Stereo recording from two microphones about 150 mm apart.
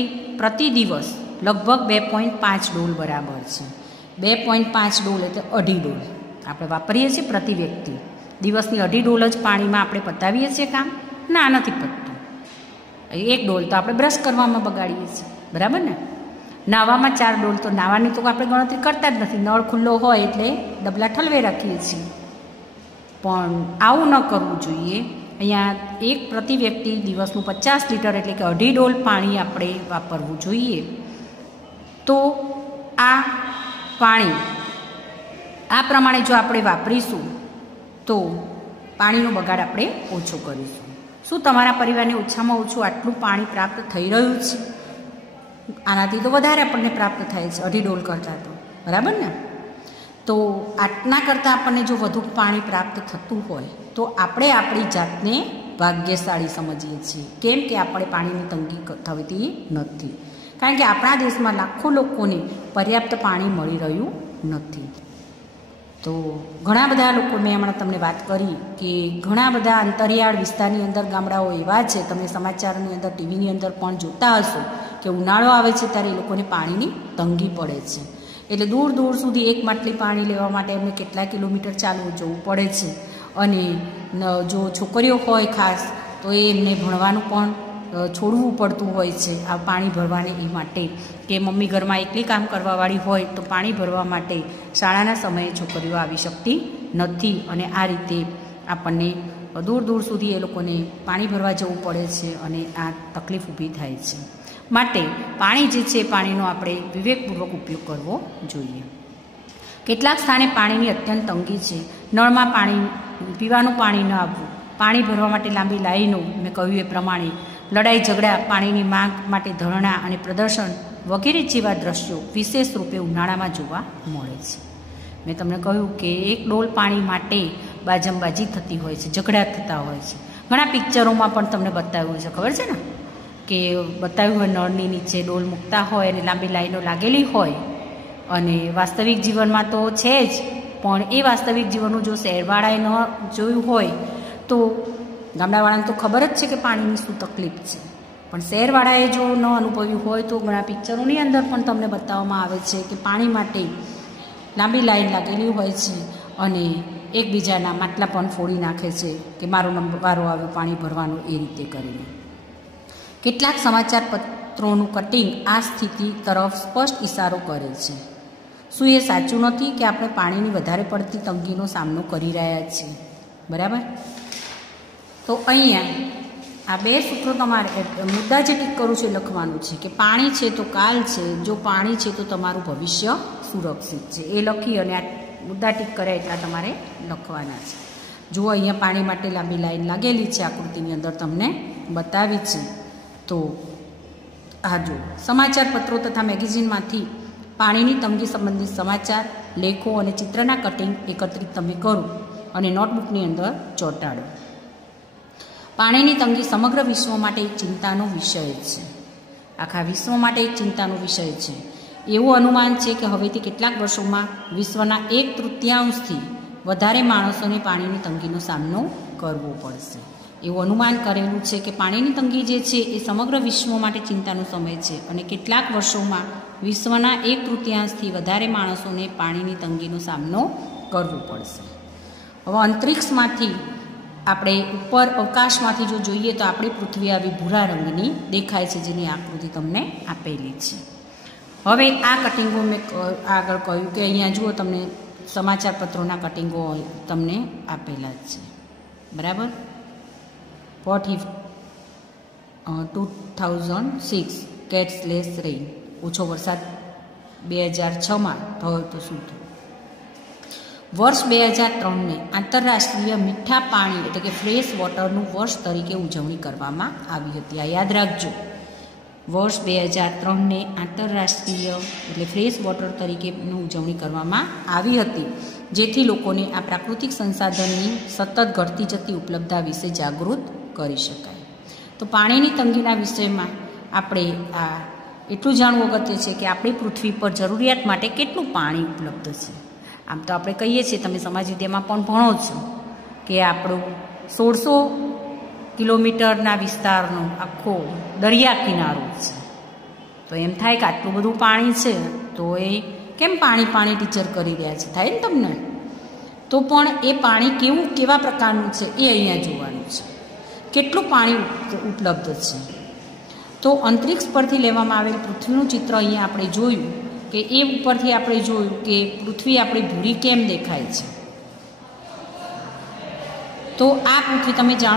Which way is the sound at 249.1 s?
35° left (ahead or behind).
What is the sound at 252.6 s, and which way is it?
A woman's voice, 30° left (ahead or behind).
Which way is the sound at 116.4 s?
10° left (ahead or behind).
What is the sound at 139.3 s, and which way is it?
A woman's voice, 15° left (ahead or behind).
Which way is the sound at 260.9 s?
30° left (ahead or behind).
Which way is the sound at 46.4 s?
20° left (ahead or behind).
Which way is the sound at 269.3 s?
45° left (ahead or behind).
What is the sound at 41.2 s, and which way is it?
A woman's voice, 10° left (ahead or behind).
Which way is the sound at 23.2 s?
15° left (ahead or behind).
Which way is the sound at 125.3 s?
15° left (ahead or behind).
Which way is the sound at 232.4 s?
25° left (ahead or behind).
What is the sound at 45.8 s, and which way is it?
A woman's voice, 25° left (ahead or behind).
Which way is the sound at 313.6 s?
30° left (ahead or behind).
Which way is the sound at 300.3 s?
15° left (ahead or behind).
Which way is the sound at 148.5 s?
20° left (ahead or behind).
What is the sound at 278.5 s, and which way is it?
A woman's voice, 25° left (ahead or behind).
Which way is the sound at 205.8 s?
30° left (ahead or behind).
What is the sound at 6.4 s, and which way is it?
A woman's voice, 15° left (ahead or behind).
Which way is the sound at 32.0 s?
10° left (ahead or behind).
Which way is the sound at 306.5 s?
30° left (ahead or behind).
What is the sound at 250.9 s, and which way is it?
A woman's voice, 30° left (ahead or behind).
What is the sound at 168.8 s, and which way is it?
A woman's voice, 25° left (ahead or behind).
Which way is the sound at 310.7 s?
25° left (ahead or behind).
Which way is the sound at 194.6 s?
20° left (ahead or behind).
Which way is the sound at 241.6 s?
10° left (ahead or behind).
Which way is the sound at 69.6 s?
25° left (ahead or behind).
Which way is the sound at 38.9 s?
20° left (ahead or behind).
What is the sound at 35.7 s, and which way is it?
A woman's voice, 10° left (ahead or behind).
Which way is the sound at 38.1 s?
10° left (ahead or behind).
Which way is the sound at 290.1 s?
10° left (ahead or behind).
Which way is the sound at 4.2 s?
25° left (ahead or behind).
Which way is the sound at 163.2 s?
25° left (ahead or behind).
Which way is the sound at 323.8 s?
35° left (ahead or behind).